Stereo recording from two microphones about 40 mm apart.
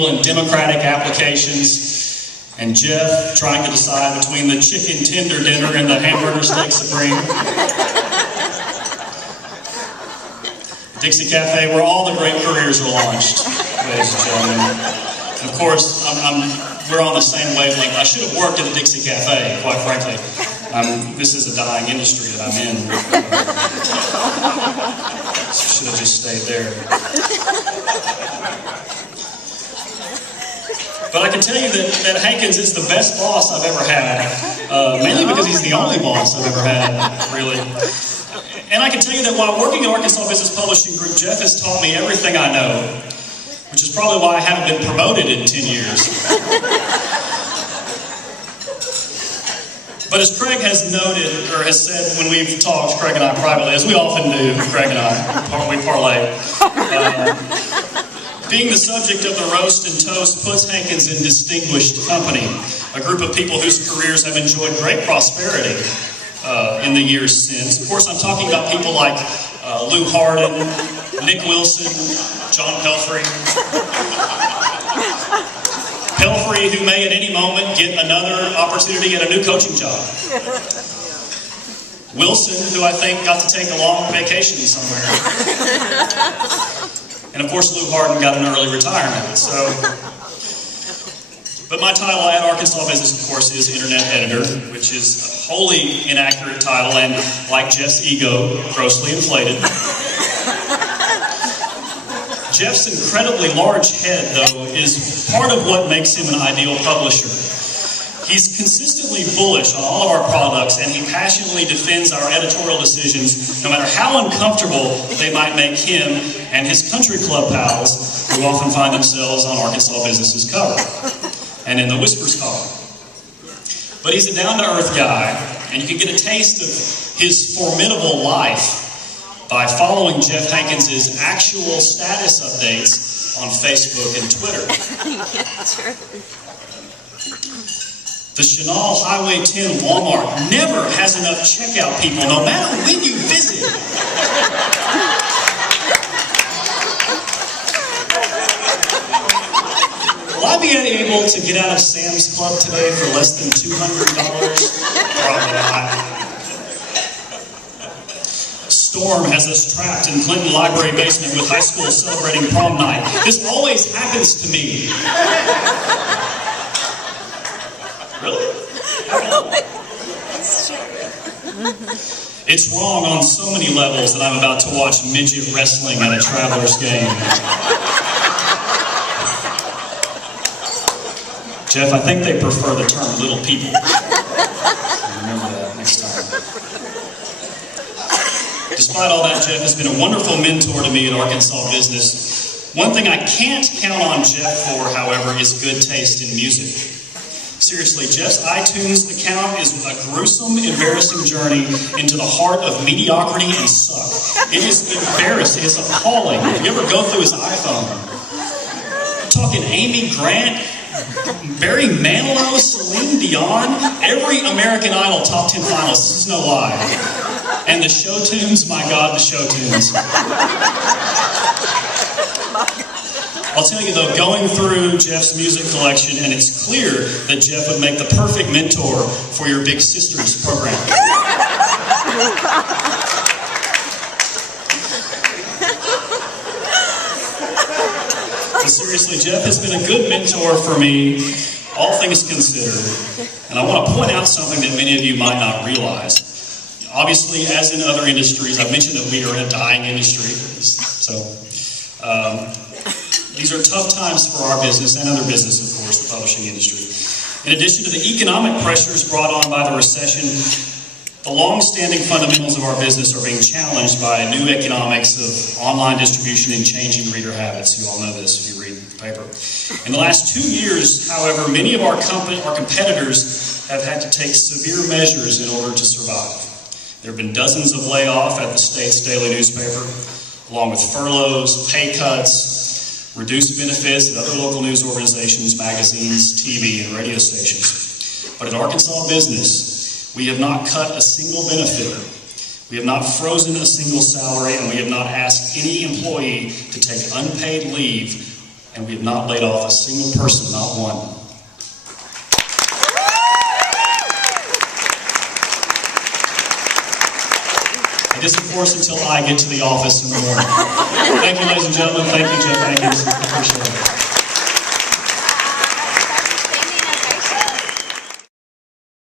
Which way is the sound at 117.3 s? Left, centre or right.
Right.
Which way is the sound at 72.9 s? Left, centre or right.
Right.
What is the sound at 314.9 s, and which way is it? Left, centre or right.
Applause, left.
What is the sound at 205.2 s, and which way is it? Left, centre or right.
Speech, right.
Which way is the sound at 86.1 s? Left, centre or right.
Left.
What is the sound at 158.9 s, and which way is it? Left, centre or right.
Speech, right.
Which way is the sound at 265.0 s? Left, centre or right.
Right.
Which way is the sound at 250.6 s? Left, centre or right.
Right.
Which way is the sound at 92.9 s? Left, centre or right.
Right.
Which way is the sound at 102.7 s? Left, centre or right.
Right.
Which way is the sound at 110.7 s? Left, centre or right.
Right.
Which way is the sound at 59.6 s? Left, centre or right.
Right.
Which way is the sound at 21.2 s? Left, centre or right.
Right.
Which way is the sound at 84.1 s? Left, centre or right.
Right.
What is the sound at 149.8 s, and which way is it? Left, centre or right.
Snicker, right.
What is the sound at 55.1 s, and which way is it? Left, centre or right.
A man's voice, right.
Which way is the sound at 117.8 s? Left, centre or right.
Right.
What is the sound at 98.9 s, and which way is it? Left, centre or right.
Music, right.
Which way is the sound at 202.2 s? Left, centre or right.
Right.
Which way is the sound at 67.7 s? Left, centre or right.
Right.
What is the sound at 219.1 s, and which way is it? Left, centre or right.
A man's voice, right.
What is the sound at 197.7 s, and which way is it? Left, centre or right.
A man's voice, right.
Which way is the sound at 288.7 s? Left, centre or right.
Right.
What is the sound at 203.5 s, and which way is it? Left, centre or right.
Speech, right.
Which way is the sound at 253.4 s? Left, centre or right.
Right.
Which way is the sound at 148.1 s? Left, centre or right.
Left.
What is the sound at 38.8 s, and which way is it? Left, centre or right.
A man's voice, right.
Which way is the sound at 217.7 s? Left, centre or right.
Right.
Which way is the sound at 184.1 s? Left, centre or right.
Left.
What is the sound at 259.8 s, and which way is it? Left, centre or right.
A man's voice, right.